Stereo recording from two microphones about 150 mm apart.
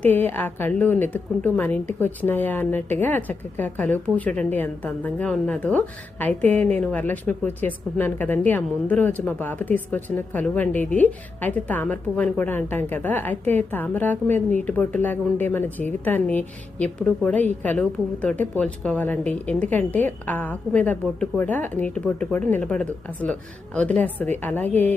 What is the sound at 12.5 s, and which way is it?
Speech, 15° left (ahead or behind).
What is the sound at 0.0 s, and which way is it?
A woman's voice, 10° left (ahead or behind).